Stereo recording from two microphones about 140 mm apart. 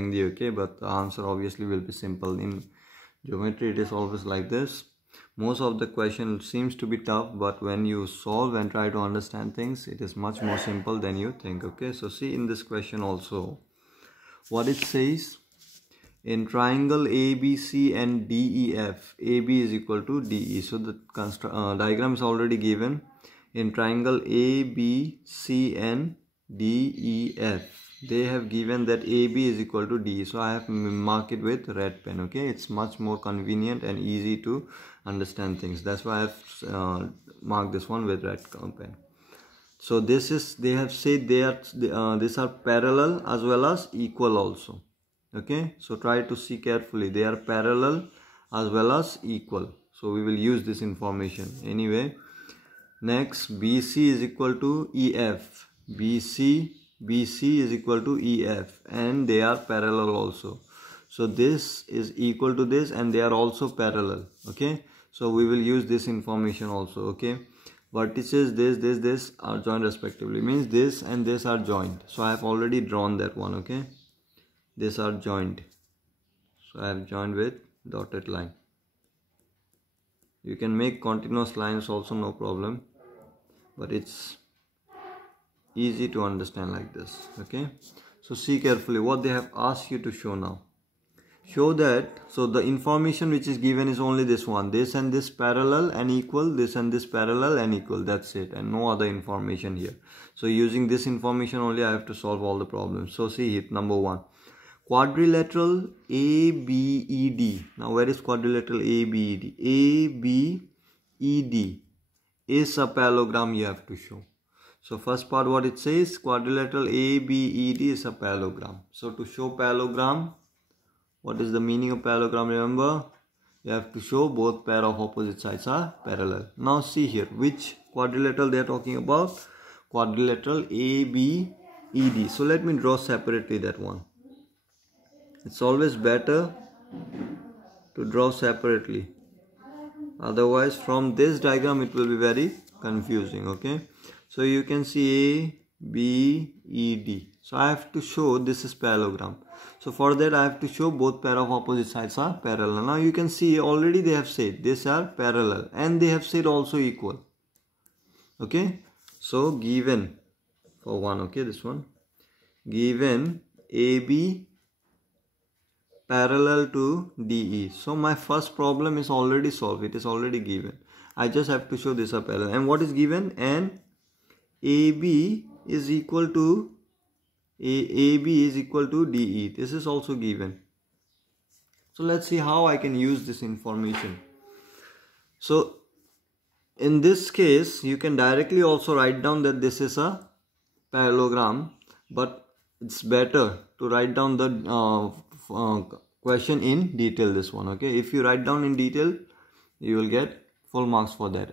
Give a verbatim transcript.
Okay, but the answer obviously will be simple. In geometry it is always like this. Most of the question seems to be tough, but when you solve and try to understand things, it is much more simple than you think. Okay, so see in this question also what it says. In triangle A B C and D E F, A B is equal to D E. So the uh, diagram is already given. In triangle A B C and D E F, they have given that A B is equal to D E. So I have marked it with red pen. Okay, it's much more convenient and easy to understand things. That's why I have uh, marked this one with red pen. So this is, they have said they are uh, these are parallel as well as equal also. Okay, so try to see carefully. They are parallel as well as equal. So we will use this information anyway. Next, B C is equal to E F. B C B C is equal to E F, and they are parallel also. So this is equal to this, and they are also parallel. Okay, so we will use this information also. Okay, vertices this this this are joined respectively, means this and this are joined. So I have already drawn that one. Okay, these are joined, so I have joined with dotted line. You can make continuous lines also, no problem, but it's easy to understand like this. Okay, so see carefully what they have asked you to show now. Show that, so the information which is given is only this one, this and this parallel and equal, this and this parallel and equal, that's it, and no other information here. So using this information only I have to solve all the problems. So see hit number one, quadrilateral A B E D. Now where is quadrilateral A B E D? A B E D is a parallelogram you have to show. So first part what it says, quadrilateral A B E D is a parallelogram. So to show parallelogram, what is the meaning of parallelogram? Remember, you have to show both pair of opposite sides are parallel. Now see here, which quadrilateral they are talking about? Quadrilateral A B E D. So let me draw separately that one. It's always better to draw separately. Otherwise from this diagram it will be very confusing. Okay, so you can see A B E D. So I have to show this is parallelogram. So for that I have to show both pair of opposite sides are parallel. Now you can see already they have said these are parallel, and they have said also equal. Okay, so given for one, okay, this one, given A B parallel to D E. So my first problem is already solved. It is already given. I just have to show this are parallel. And what is given? And A B is equal to A, AB is equal to D E. This is also given. So let's see how I can use this information. So in this case you can directly also write down that this is a parallelogram, but it's better to write down the uh, uh, question in detail, this one. Okay, if you write down in detail you will get full marks for that.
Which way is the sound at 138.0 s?
20° right (ahead or behind).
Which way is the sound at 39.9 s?
20° right (ahead or behind).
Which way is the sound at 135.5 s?
25° right (ahead or behind).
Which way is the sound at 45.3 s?
20° right (ahead or behind).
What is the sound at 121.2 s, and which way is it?
Speech, 30° right (ahead or behind).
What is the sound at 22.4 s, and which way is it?
Speech, 15° right (ahead or behind).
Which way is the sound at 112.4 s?
20° right (ahead or behind).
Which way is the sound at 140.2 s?
25° right (ahead or behind).